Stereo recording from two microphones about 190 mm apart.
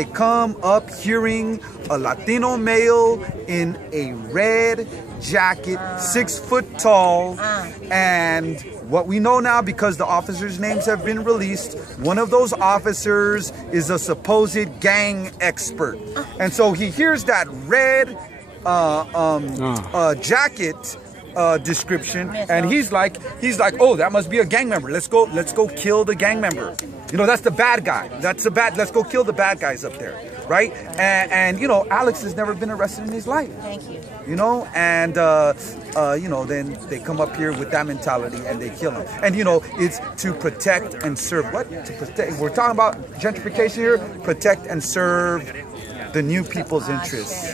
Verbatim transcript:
They come up hearing a Latino male in a red jacket, uh, six foot tall, uh, and what we know now, because the officers' names have been released, one of those officers is a supposed gang expert. Uh, and so he hears that red uh, um, uh. Uh, jacket uh, description, and he's like, he's like, oh, that must be a gang member. Let's go, let's go kill the gang member. You know, that's the bad guy. That's the bad. Let's go kill the bad guys up there, right? And, and you know, Alex has never been arrested in his life. Thank you. You know, and uh, uh, you know, then they come up here with that mentality and they kill him. And you know, it's to protect and serve. What? To protect. We're talking about gentrification here. Protect and serve the new people's interests.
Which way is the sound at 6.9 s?
15° left (ahead or behind).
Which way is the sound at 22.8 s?
5° right (ahead or behind).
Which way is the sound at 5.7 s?
20° left (ahead or behind).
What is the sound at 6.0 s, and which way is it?
Speech, centre (ahead or behind).